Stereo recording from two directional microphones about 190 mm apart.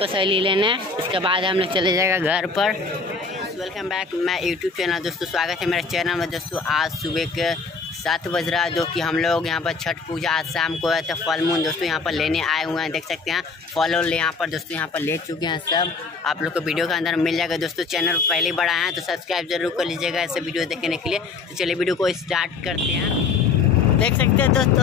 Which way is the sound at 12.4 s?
Centre (ahead or behind).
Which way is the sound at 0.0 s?
25° right (ahead or behind).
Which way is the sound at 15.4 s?
25° left (ahead or behind).